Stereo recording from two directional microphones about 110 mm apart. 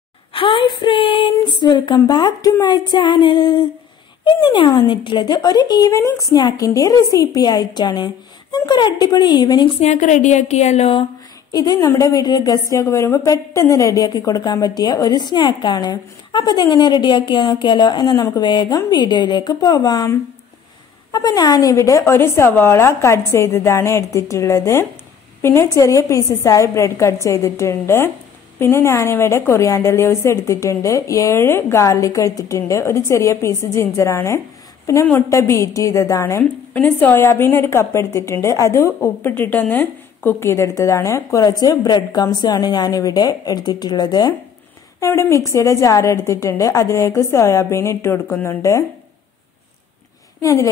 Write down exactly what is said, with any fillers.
Hi friends, welcome back to my channel. ഇന്ന് ഞാൻ വന്നിട്ടുള്ളത് ഒരു ഈവനിംഗ് സ്നാക്കിന്റെ റെസിപ്പി ആയിട്ടാണ്. നമുക്ക് ഒരു അടിപൊളി ഈവനിംഗ് സ്നാക്ക് റെഡിയാക്കിയാലോ? ഇത് നമ്മുടെ വീട്ടിൽ ഗസ്റ്റ് ഒക്കെ വരുമ്പോൾ പെട്ടെന്ന് റെഡിയാക്കി കൊടുക്കാൻ പറ്റിയ ഒരു സ്നാക്കാണ്. അപ്പോൾ ഇതെങ്ങനെ റെഡിയാക്കിയാൽ നോക്കിയാലോ? എന്നാൽ നമുക്ക് വേഗം വീഡിയോയിലേക്ക് പോവാം. അപ്പോൾ ഞാൻ ഇവിടെ ഒരു സവാള കട്ട് ചെയ്തതാണ് എടുത്തിട്ടുള്ളത്. പിന്നെ ചെറിയ പീസസ് ആയി ബ്രെഡ് കട്ട് ചെയ്തിട്ടുണ്ട്. പിന്നെ ഞാനിവിടെ കൊറിയാൻഡർ ലീവ്സ് എടുത്തിട്ടുണ്ട്, ഏഴ് ഗാർലിക് എടുത്തിട്ടുണ്ട്, ഒരു ചെറിയ പീസ് ജിഞ്ചറാണ്, പിന്നെ മുട്ട ബീറ്റ് ചെയ്തതാണ്, പിന്നെ സോയാബീൻ ഒരു കപ്പ് എടുത്തിട്ടുണ്ട്, അത് ഉപ്പിട്ടിട്ടൊന്ന് കുക്ക് ചെയ്തെടുത്തതാണ്, കുറച്ച് ബ്രെഡ് ക്രംസ് ആണ് ഞാനിവിടെ എടുത്തിട്ടുള്ളത്. ഞാൻ ഇവിടെ മിക്സിയുടെ ജാർ എടുത്തിട്ടുണ്ട്, അതിലേക്ക് സോയാബീൻ ഇട്ട് കൊടുക്കുന്നുണ്ട്. ഇനി അതിലേക്ക്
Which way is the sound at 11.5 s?
40° left (ahead or behind).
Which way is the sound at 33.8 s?
25° left (ahead or behind).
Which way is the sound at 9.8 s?
90° left.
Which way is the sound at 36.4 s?
15° left (ahead or behind).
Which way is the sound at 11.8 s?
30° left (ahead or behind).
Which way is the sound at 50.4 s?
30° left (ahead or behind).